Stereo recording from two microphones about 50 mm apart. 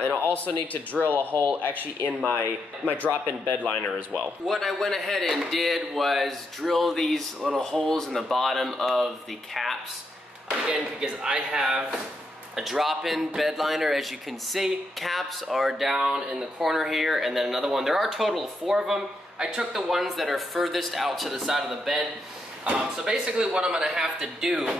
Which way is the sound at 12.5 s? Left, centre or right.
Centre.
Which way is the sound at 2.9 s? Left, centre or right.
Left.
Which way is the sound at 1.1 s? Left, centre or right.
Left.